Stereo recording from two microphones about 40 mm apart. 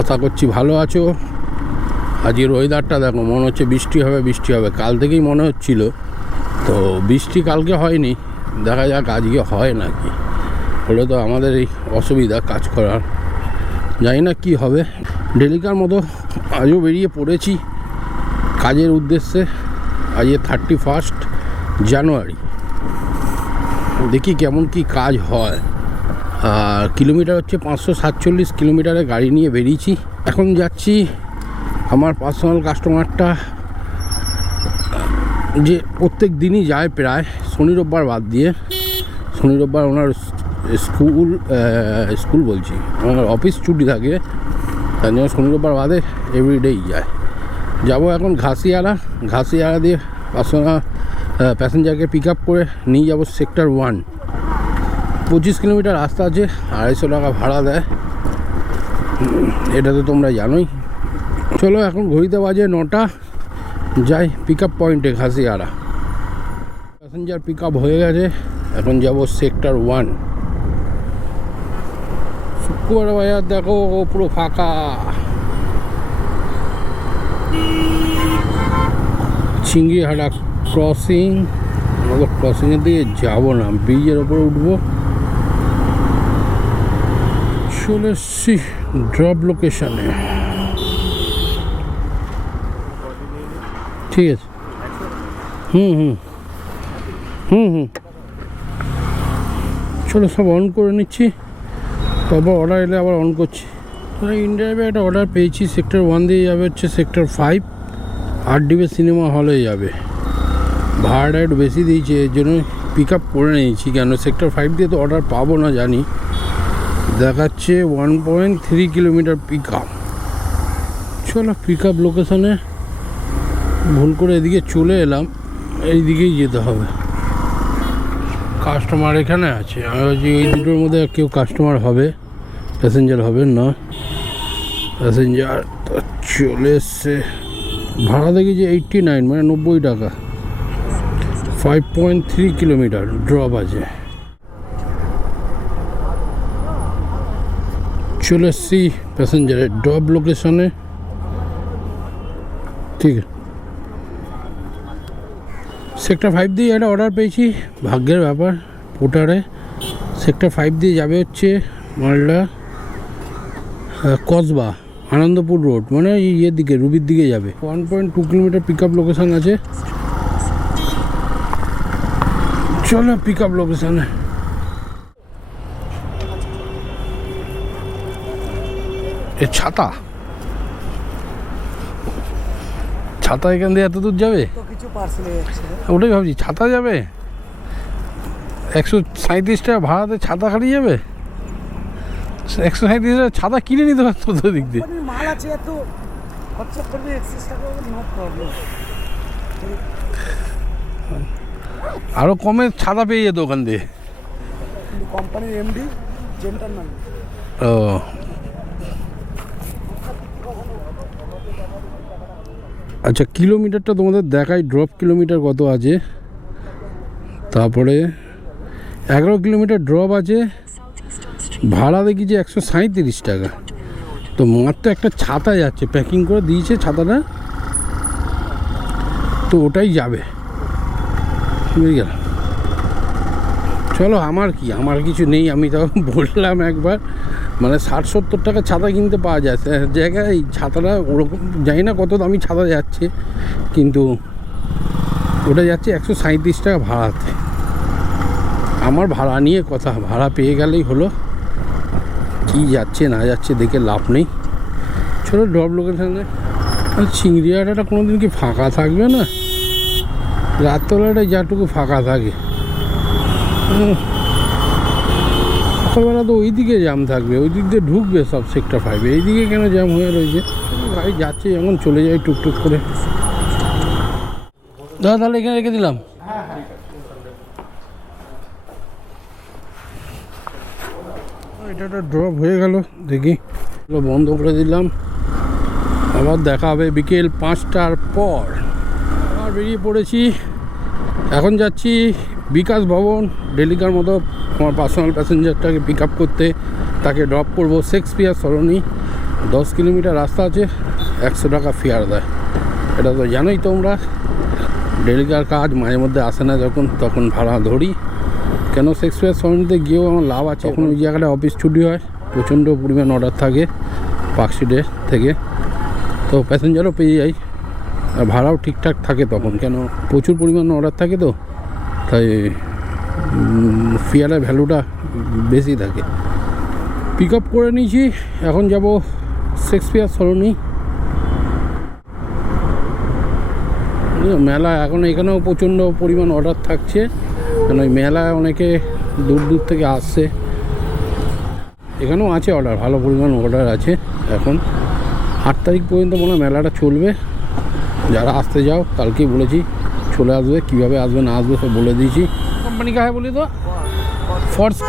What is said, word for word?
আশা করছি ভালো আছো। আজকের ওয়েদারটা দেখো, মনে হচ্ছে বৃষ্টি হবে বৃষ্টি হবে কাল থেকেই মনে হচ্ছিল, তো বৃষ্টি কালকে হয়নি, দেখা যাক আজকে হয় নাকি। হলে তো আমাদের এই অসুবিধা কাজ করার, জানি না কি হবে। ডেলিকার মতো আজও বেরিয়ে পড়েছি কাজের উদ্দেশ্যে। আজকে থার্টি ফার্স্ট জানুয়ারি, দেখি কেমন কি কাজ হয়। আর কিলোমিটার হচ্ছে পাঁচশো সাতচল্লিশ কিলোমিটারে গাড়ি নিয়ে বেরিয়েছি। এখন যাচ্ছি আমার পার্সোনাল কাস্টমারটা, যে প্রত্যেক দিনই যায় প্রায়, শনি রোববার বাদ দিয়ে। শনি রোববার ওনার স্কুল স্কুল বলছি ওনার অফিস ছুটি থাকে, তার জন্য শনি রোববার বাদে এভরিডেই যায়। যাব এখন ঘাসিয়ারা, ঘাসিয়ারা দিয়ে পার্সোনাল প্যাসেঞ্জারকে পিক আপ করে নিয়ে যাব সেক্টর ওয়ান। পঁচিশ কিলোমিটার রাস্তা আছে, আড়াইশো টাকা ভাড়া দেয়, এটা তো তোমরা জানোই। চলো এখন ঘড়িতে বাজে নটা, যাই পিক আপ পয়েন্টে ঘাসিয়ারা। প্যাসেঞ্জার পিক আপ হয়ে গেছে, এখন যাব সেক্টর ওয়ান। শুক্রবার বাজার দেখো পুরো ফাঁকা, চিংড়িহাটা ক্রসিং। আমাদের ক্রসিংয়ের দিকে যাবো না, ব্রিজের ওপরে উঠবো। চলে এসছি ড্রপ লোকেশানে, ঠিক আছে। হুম হুম হুম হুম চলো সব অন করে নিচ্ছি, তারপর অর্ডার এলে আবার অন করছি। ইনড্রাইভে একটা অর্ডার পেয়েছি, সেক্টর ওয়ান দিয়ে যাবে হচ্ছে সেক্টর ফাইভ, আট ডিবে সিনেমা হলে যাবে। ভাড়াটা একটু বেশি দিয়েছে, এর জন্য পিক আপ করে নিয়েছি। কেন সেক্টর ফাইভ দিয়ে তো অর্ডার পাবো না জানি। দেখাচ্ছে one point three kilometre pick up. চলো পিক আপ লোকেশানে, ভুল করে এদিকে চলে এলাম, এইদিকেই যেতে হবে। কাস্টমার এখানে আছে, আমি ভাবছি এই দুটোর মধ্যে কেউ কাস্টমার হবে, প্যাসেঞ্জার হবে না। প্যাসেঞ্জার চলে এসছে, ভাড়া দেখি যে এইটটি নাইন মানে নব্বই টাকা। Five point three kilometre drop আছে। চলে এসছি প্যাসেঞ্জারের ড্রপ লোকেশনে, ঠিক আছে। সেক্টর ফাইভ দিয়ে একটা অর্ডার পেয়েছি, ভাগ্যের ব্যাপার। পোটারে সেক্টর ফাইভ দিয়ে যাবে হচ্ছে মালদা কসবা আনন্দপুর রোড, মানে ইয়ের দিকে রুবির দিকে যাবে। One point two kilometre pick up location আছে। চলো পিক আপ লোকেশানে। এ ছাতা ছাতা এখান দিয়ে এত দূর যাবে? ওটাই ভাবছি, ছাতা যাবে? একশো সাঁইত্রিশ টাকা ভাড়াতে ছাতা হারিয়ে যাবে? একশো সাঁইত্রিশ টাকা ছাতা কিনে নিতে পারতো তো দিক দিয়ে। আরো কমে ছাতা পেয়ে যেত ওখান দিয়ে। কোম্পানির এমডি জেন্টারম্যান। ও আচ্ছা, কিলোমিটারটা তোমাদের দেখাই, ড্রপ কিলোমিটার কত আছে। তারপরে এগারো কিলোমিটার ড্রপ আছে, ভাড়া দেখি যে একশো সাঁইত্রিশ টাকা। তো মাত্র একটা ছাতা যাচ্ছে, প্যাকিং করে দিয়েছে ছাতাটা, তো ওটাই যাবে। বুঝে গেল? চলো, আমার কি, আমার কিছু নেই, আমি তাও বললাম একবার, মানে ষাট সত্তর টাকা ছাতা কিনতে পাওয়া যায় জায়গায়। এই ছাতাটা ওরকম জানি না কত দামি ছাতা যাচ্ছে, কিন্তু ওটা যাচ্ছে একশো সাঁইত্রিশ টাকা ভাড়াতে। আমার ভাড়া নিয়ে কথা, ভাড়া পেয়ে গেলেই হলো। কি যাচ্ছে না যাচ্ছে দেখে লাভ নেই। চলো ড্রপ লোকেশনে। চিংড়িয়াটাটা কোনো দিন কি ফাঁকা থাকবে না? রাত্রবেলাটাই যাটুকু ফাঁকা থাকে, সকালবেলা তো ওই দিকে জ্যাম থাকবে, ওই দিক দিয়ে ঢুকবে সব সেক্টর ফাইভে, এই দিকে কেন জ্যাম হয়ে রয়েছে? গাড়ি যাচ্ছে যখন চলে যায় টুকটুক করে। দাদা তাহলে এখানে রেখে দিলাম। এটা একটা ড্রপ হয়ে গেল, দেখি বন্ধ করে দিলাম। আবার দেখা হবে বিকেল পাঁচটার পর। আবার বেরিয়ে পড়েছি, এখন যাচ্ছি বিকাশ ভবন। ডেলিকার মতো আমার পার্সোনাল প্যাসেঞ্জারটাকে পিক আপ করতে, তাকে ড্রপ করবো শেক্সপিয়ার সরণি। দশ কিলোমিটার রাস্তা আছে, একশো টাকা ফেয়ার দেয়। এটা তো জানোই তোমরা, ডেলিকার কাজ মাঝে মধ্যে আসে না যখন, তখন ভাড়া ধরি। কেন শেক্সপিয়ার সরণিতে গিয়েও আমার লাভ আছে, এখন ওই জায়গাটায় অফিস ছুটি হয়, প্রচণ্ড পরিমাণ অর্ডার থাকে পার্কস্ট্রিটের থেকে, তো প্যাসেঞ্জারও পেয়ে যাই, আর ভাড়াও ঠিকঠাক থাকে তখন। কেন প্রচুর পরিমাণ অর্ডার থাকে তো, তাই ফেয়ারের ভ্যালুটা বেশি থাকে। পিক আপ করে নিয়েছি, এখন যাব শেক্সপিয়ার সরণি। মেলা এখন এখানেও প্রচণ্ড পরিমাণ অর্ডার থাকছে, কেন ওই মেলায় অনেকে দূর দূর থেকে আসছে। এখানেও আছে অর্ডার, ভালো পরিমাণ অর্ডার আছে। এখন আট তারিখ পর্যন্ত মনে হয় মেলাটা চলবে। যারা আসতে যাও কালকেই বলেছি চলে আসবে, কীভাবে আসবে না আসবে সব বলে দিয়েছি। কোম্পানি কাহে বলি তো ফর্স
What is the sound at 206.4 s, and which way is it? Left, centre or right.
Speech, left.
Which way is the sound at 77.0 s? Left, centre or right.
Centre.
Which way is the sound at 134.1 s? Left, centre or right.
Left.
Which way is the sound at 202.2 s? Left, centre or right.
Centre.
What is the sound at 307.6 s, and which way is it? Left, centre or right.
Speech, centre.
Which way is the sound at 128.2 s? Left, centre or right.
Centre.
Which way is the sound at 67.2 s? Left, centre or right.
Centre.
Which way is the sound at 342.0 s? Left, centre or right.
Centre.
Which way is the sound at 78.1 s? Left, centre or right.
Centre.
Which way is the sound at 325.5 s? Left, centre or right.
Centre.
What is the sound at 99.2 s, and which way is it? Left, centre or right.
Vehicle, centre.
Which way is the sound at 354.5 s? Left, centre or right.
Centre.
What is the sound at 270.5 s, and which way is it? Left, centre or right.
Speech, left.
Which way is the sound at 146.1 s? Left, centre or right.
Right.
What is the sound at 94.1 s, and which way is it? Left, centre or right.
Speech, centre.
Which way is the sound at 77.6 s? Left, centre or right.
Centre.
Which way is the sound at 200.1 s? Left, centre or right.
Centre.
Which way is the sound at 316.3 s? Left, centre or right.
Centre.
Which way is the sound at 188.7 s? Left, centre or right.
Centre.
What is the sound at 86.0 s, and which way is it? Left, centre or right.
Vehicle, centre.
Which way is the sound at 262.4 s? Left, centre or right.
Centre.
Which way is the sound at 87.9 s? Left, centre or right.
Centre.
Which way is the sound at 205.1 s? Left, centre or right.
Left.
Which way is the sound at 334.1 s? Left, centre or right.
Centre.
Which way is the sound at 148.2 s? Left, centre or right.
Centre.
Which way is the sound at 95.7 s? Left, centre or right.
Centre.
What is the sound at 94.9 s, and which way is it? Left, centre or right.
Vehicle, centre.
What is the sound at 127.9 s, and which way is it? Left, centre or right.
Vehicle, centre.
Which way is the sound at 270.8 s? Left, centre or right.
Centre.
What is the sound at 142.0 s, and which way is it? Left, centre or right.
Speech, centre.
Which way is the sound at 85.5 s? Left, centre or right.
Centre.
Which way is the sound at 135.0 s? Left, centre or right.
Centre.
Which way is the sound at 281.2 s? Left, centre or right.
Centre.